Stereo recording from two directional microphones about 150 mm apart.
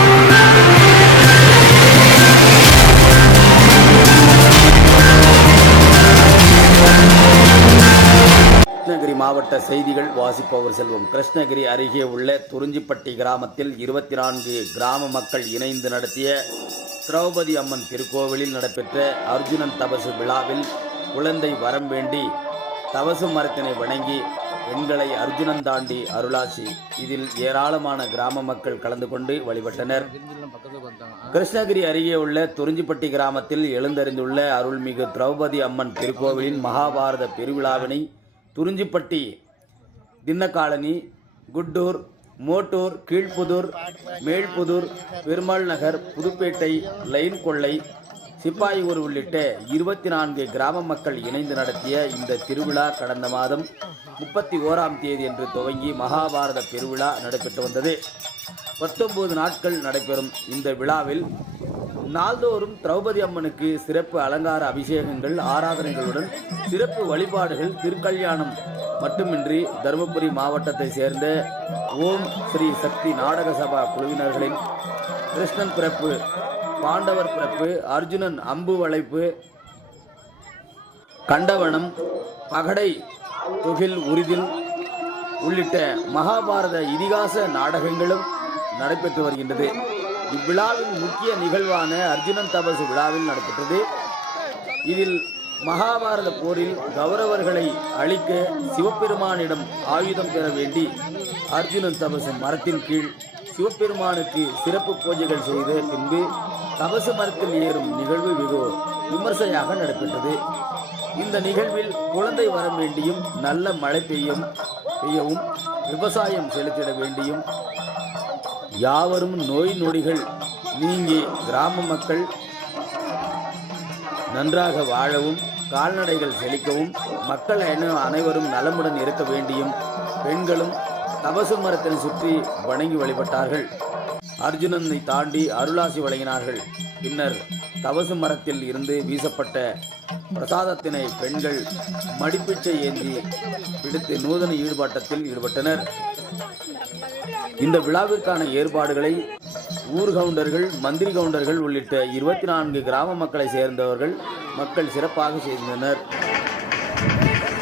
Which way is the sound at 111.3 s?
15° right (ahead or behind).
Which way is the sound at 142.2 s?
15° right (ahead or behind).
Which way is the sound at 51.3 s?
20° right (ahead or behind).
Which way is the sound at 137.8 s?
10° right (ahead or behind).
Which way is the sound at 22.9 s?
20° right (ahead or behind).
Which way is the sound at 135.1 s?
15° right (ahead or behind).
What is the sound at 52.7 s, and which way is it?
A man's voice, 15° right (ahead or behind).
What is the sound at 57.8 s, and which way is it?
A man's voice, 15° right (ahead or behind).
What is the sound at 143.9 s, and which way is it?
Speech, 10° right (ahead or behind).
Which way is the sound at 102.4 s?
15° right (ahead or behind).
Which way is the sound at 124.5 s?
15° right (ahead or behind).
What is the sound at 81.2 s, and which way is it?
A man's voice, 10° right (ahead or behind).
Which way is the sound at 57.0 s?
20° right (ahead or behind).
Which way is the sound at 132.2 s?
10° right (ahead or behind).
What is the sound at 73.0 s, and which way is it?
A man's voice, 15° right (ahead or behind).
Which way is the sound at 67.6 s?
15° right (ahead or behind).